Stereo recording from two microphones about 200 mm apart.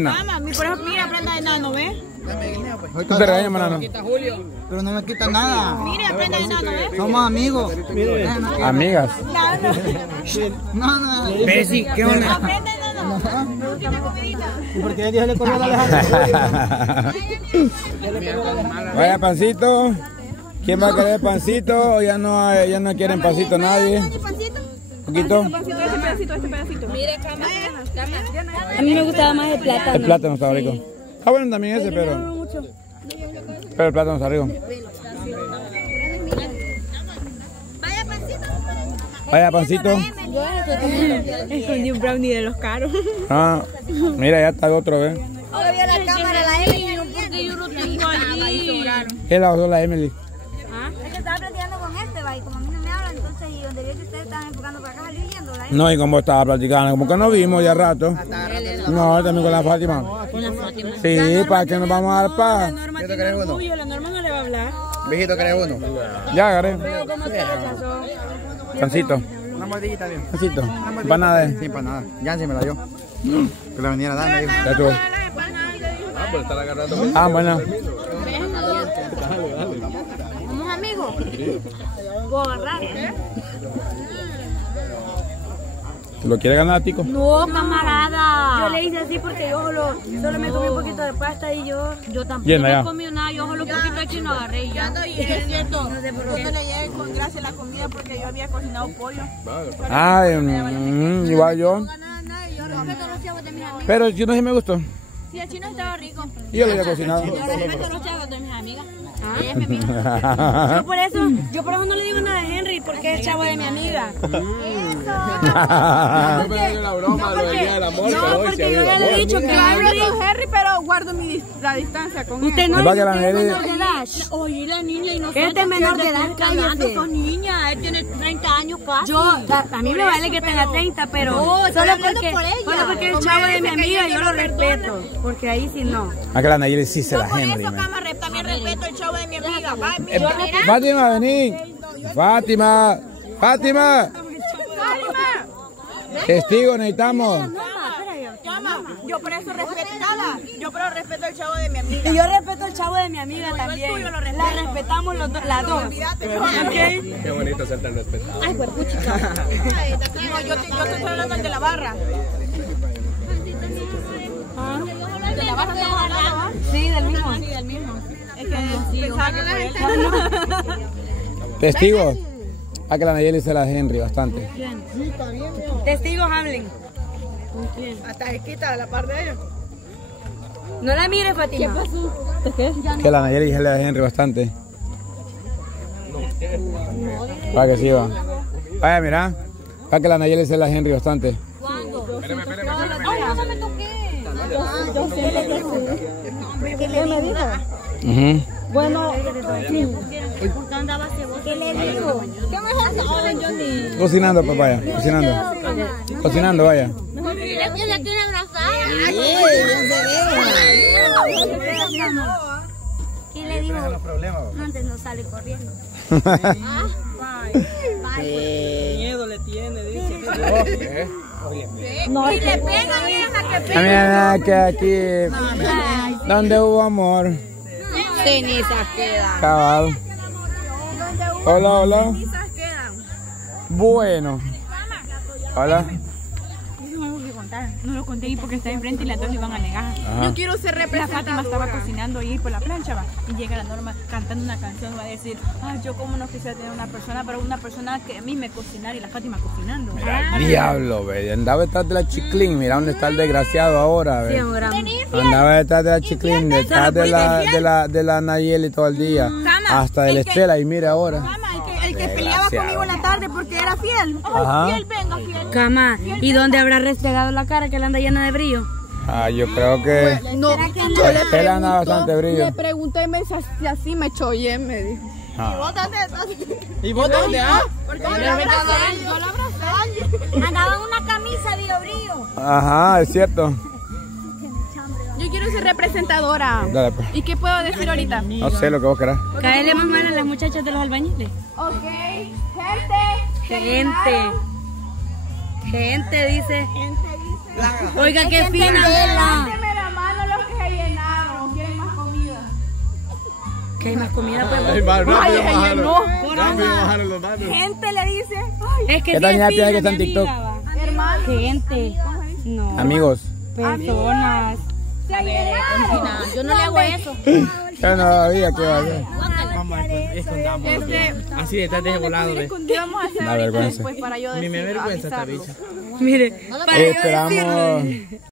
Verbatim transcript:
Ah, mami, pero mira, aprenda de nano, ¿ves? Tú te regañas, Manano. Pero no me quita nada. Mire, aprenda de nano, ¿ves? Somos amigos. Amigas. No, no. No, Bessie, ¿qué onda? Aprenda de nano. No tiene comidita. ¿Y por qué Dios le corrió la Alejandra? Vaya, pancito. ¿Quién va a querer pancito? O ya no, ya no quieren pancito nadie. ¿Un poquito? Este pedacito, este pedacito. Mire, a mí me gustaba más el plátano. El plátano estaba rico. Ah, bueno, también ese, pero... Pero el plátano está rico. Vaya, pancito. Vaya, pancito. Escondí un brownie de los caros. Ah, mira, ya está otro, ¿ves? Ahora vio la cámara, la Emily. Porque yo no tengo allí. ¿Qué la usó la Emily? Es que estaba platicando con este, va, y como a mí no me hablan, entonces, y donde vio que ustedes estaban enfocando para acá, salí huyendo, la No, y como estaba platicando, como que no vimos ya rato. No, también con la Fátima. ¿Con la Fátima? Sí, ¿para qué nos vamos a dar paz? La norma tiene orgullo, la norma no le va a hablar. Viejito, ¿querés uno? Ya, agarré. Pero ¿cómo te rechazó? Pancito. Una mordidita bien. Pancito. Empanada. Sí, empanada. Ya se me la dio. Que la veniera a dar, me dijo. Ya tuvo. Ah, pues está agarrando. Ah, bueno. ¿Somos amigos? ¿Puedo agarrar? ¿Lo quiere ganar, Tico? No, camarada. Yo le hice así porque yo solo, solo me comí un poquito de pasta y yo... Yo tampoco me comí nada, yo solo un poquito de chino agarré y ya. Y es cierto, yo le llevé con gracia la comida porque yo había cocinado pollo. Ah, mm, igual yo. Pero el chino sí me gustó. Sí, el chino estaba rico. Y yo lo había cocinado. Yo respeto los chavos de mis amigas. Ah. Yo por eso, yo por eso no le digo nada a Henry, porque es chavo de mi amiga. Eso. No porque, no porque, no porque yo ya le he dicho que Henry, pero guardo mi, la distancia con él. Usted no es menor de edad. Oye, la niña y nosotros. Este es menor de edad, cállate. Son niñas, él tiene treinta años casi. Yo, a, a mí me vale que tenga treinta, pero no, solo porque, por solo porque es chavo de mi amiga yo lo respeto, porque ahí sí no. A que la Nayeli sí se la Henry. Por eso, cámara, también respeto el chavo de mi amiga. Fátima, vení. Fátima. Fátima. Testigo necesitamos. Yo por eso respeto nada. Yo pero respeto el chavo de mi amiga. Y yo respeto el chavo de mi amiga también. La respetamos los dos, las dos. Qué bonito ser tan respetado. Ay, pues puchica. No, yo te estoy hablando de la barra. ¿De la barra de la barra? Sí, del mismo. Sí, del mismo. Es que pensaba que por él. Testigos. A que la Nayeli se la Henry bastante. ¿Quién? Sí, está bien. Testigos hablen. ¿Con quién? Hasta se quita de la parte de ellos. No la mires, Fátima. ¿Qué pasó? ¿Qué? Que la Nayeli se le da a Henry bastante. Para que sí va. Vaya, mira. Para que la Nayeli se la a Henry bastante. ¿Cuándo? Espérame, espérame, espérame. Ay, no, no me toqué. Yo sé que sí. ¿Qué le dijo? Bueno, sí. ¿Por qué andaba cebolla? ¿Qué le dijo? ¿Qué me hace? Cocinando, papaya. Cocinando. Cocinando, vaya. Mira que la tiene abrazada. ¿Qué le dijo? Antes no sale corriendo. Miedo le tiene, dice. No, y le pega, mira, que pega. Mira que aquí, donde hubo amor, cenizas quedan. Cabal. Hola, hola. Bueno. Hola. No lo conté ahí porque está enfrente y las dos le iban a negar. Ajá. Yo quiero ser representadora. La Fátima estaba cocinando ahí por la plancha, va. Y llega la Norma cantando una canción, va a decir, ay, yo como no quisiera tener una persona, pero una persona que a mí me cocinara y la Fátima cocinando. Mira, ah, diablo, ve. Andaba detrás de la Chiclín. Mira dónde está el desgraciado ahora, ve. Sí, ahora. Andaba detrás de la Chiclín, detrás de la, de la, de la Nayeli todo el día. Cama, hasta de la Estela, y mira ahora. Cama, el que, el que peleaba conmigo en la tarde porque era fiel. Ay, fiel, venga, fiel. Cama, ¿y dónde habrá restregado la cara que le anda llena de brillo? Ah, yo creo que... Pues, no, yo le pregunté, anda bastante brillo. Le pregunté y me dice, así me choyé, me dijo. Ah. ¿Y vos dónde estás? ¿Y vos dónde? ¿Ah? Porque yo la abracé, yo la abracé. Andaba en una camisa de brillo. Ajá, es cierto. Yo quiero ser representadora. Dale, pues. ¿Y qué puedo decir ahorita? No sé lo que vos querás. Caerle más mal a las muchachas de los albañiles. Ok, gente. Gente. Gente dice. Gente dice. Oiga, qué fina. Levánteme la mano los que se llenaron. ¿Quieren más comida? ¿Qué hay más comida? Pues, ay, más rápido, ay, se llenó. Gente le dice. Ay, es que ¿qué fina, que está en TikTok? Hermano. Gente. No. Amigos. Personas. A ver, yo no le hago eso. Yo no sabía qué va a hacer. Vamos a escondamos. Este, así detrás de ese volado. Vamos a hacer la vergüenza. Pues para yo decir, ni me vergüenza esta bicha. Mire, para esperamos.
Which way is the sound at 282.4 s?
10° left (ahead or behind).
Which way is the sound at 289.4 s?
50° right (ahead or behind).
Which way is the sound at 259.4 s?
50° left (ahead or behind).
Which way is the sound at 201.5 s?
10° left (ahead or behind).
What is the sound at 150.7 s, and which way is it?
Speech, 5° left (ahead or behind).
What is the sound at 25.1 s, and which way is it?
A man's voice, 35° left (ahead or behind).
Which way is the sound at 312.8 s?
20° left (ahead or behind).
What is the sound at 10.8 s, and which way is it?
Speech, 10° right (ahead or behind).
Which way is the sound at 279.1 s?
25° left (ahead or behind).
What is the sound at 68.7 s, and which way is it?
A man's voice, 10° left (ahead or behind).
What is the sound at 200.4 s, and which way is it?
Speech, 60° right (ahead or behind).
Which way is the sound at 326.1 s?
50° right (ahead or behind).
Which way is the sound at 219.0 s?
55° right (ahead or behind).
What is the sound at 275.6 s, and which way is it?
Speech, centre (ahead or behind).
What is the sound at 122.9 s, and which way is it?
Speech, 10° left (ahead or behind).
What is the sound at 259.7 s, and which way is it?
Speech, 25° left (ahead or behind).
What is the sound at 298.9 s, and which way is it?
Speech, 60° left (ahead or behind).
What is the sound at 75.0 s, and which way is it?
Music, 55° right (ahead or behind).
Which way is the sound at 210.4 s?
20° right (ahead or behind).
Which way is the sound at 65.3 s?
45° right (ahead or behind).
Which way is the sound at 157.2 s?
50° left (ahead or behind).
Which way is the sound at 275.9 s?
15° left (ahead or behind).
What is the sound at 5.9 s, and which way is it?
A man's voice, 40° left (ahead or behind).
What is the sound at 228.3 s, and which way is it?
A woman's voice, 35° right (ahead or behind).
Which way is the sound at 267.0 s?
15° left (ahead or behind).